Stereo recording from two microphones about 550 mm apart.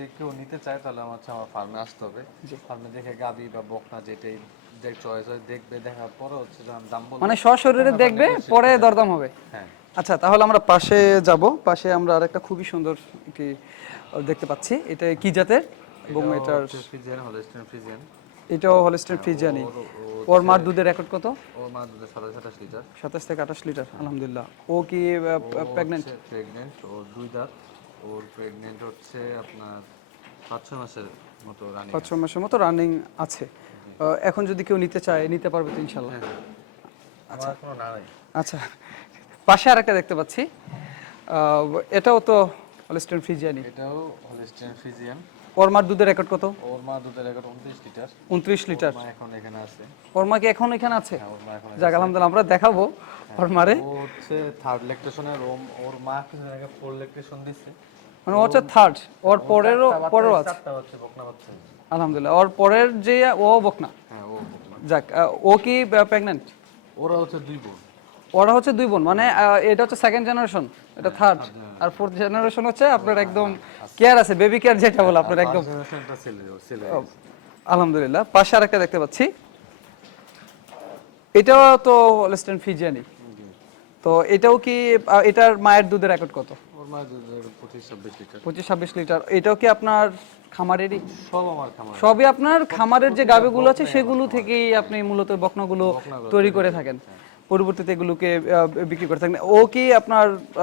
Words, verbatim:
কেউ নিতে চায় তাহলে আমার হচ্ছে আমার ফার্মে আসতে হবে। ফার্মে দেখে গাবি বা বকনা যেটাই দেখ চয়েস হয় দেখবে, দেখার পরে হচ্ছে দাম বলবে, মানে সশরীরে দেখবে পরে দরদাম হবে। হ্যাঁ আচ্ছা, তাহলে আমরা পাশে যাব। পাশে আমরা আরেকটা খুবই সুন্দর একটি দেখতে পাচ্ছি, এটা কি জাতের এবং এটার ফ্রিজিয়ান হলস্টাইন ফ্রিজিয়ান, এটাও হলস্টাইন ফ্রিজিয়ানি। ওর মার দুধের রেকর্ড কত? ওর মার দুধে সাতাশ আঠাশ লিটার, সাতাশ থেকে আঠাশ লিটার আলহামদুলিল্লাহ। ও কি প্রেগন্যান্ট? প্রেগন্যান্ট, ও দুই দাঁত। ওর প্রেগন্যান্ট হচ্ছে আপনার পাঁচ ছয় মাসের মতো রানিং, পাঁচ ছয় মাসের মতো রানিং আছে। এখন যদি কেউ নিতে চায় নিতে পারবে তো ইনশাআল্লাহ? আচ্ছা কোনো না নাই। আচ্ছা, পাশে আরেকটা দেখতে পাচ্ছি, এটাও তো হলস্টাইন ফ্রিজিয়ানি, এটাও হলস্টাইন ফ্রিজিয়ান। ওর মার দুধের রেকর্ড কত? ওর মার দুধের রেকর্ড উনত্রিশ লিটার, উনত্রিশ লিটার। ওর মা এখন এখানে আছে। ওর মা কি এখন এখানে আছে? হ্যাঁ ওর মা এখন আছে। যাক আলহামদুলিল্লাহ, আমরা দেখাবো ওর মারে। ও হচ্ছে থার্ড ল্যাকটেশনের, ওর মা কিছুদিন আগে ফোর ল্যাকটেশন দিছে, মানে ও হচ্ছে থার্ড। ওর পরেরও পরেও আছে চারটা হচ্ছে বকনা বাচ্চা আলহামদুলিল্লাহ। ওর পরের যে ও বকনা। হ্যাঁ ও বকনা। যাক, ও কি প্রেগন্যান্ট? ওরা হচ্ছে দুই বোন। ওরা হচ্ছে দুই বোন, মানে এটা হচ্ছে সেকেন্ড জেনারেশন, এটা থার্ড, আর ফোর্থ জেনারেশন হচ্ছে আপনার একদম কেয়ার আছে, বেবি কেয়ার যেটা বলে আপনার একদম আলহামদুলিল্লাহ। পাশে আরেকটা দেখতে পাচ্ছি, এটাও তো হলস্টাইন ফ্রিজিয়ানি। তো এটাও কি, এটার মায়ের দুধের রেকর্ড কত? ওর মায়ের দুধের পঁচিশ ছাব্বিশ লিটার, পঁচিশ ছাব্বিশ লিটার। এটাও কি আপনার খামারেরই? সব আমার খামার, সবই আপনার খামারের যে গাবিগুলো আছে সেগুলো থেকেই আপনি মূলত বকনাগুলো তৈরি করে থাকেন, পরবর্তীতে এগুলোকে বিক্রি করে থাকেন। ও কি আপনার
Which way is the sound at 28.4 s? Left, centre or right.
Right.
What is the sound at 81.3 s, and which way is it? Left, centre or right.
A man's voice, left.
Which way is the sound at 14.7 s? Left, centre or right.
Left.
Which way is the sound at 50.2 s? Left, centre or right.
Left.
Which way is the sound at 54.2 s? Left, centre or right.
Right.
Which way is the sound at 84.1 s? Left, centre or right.
Left.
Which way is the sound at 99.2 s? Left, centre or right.
Left.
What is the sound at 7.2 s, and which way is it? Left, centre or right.
Speech, left.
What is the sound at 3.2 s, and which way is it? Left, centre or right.
Speech, right.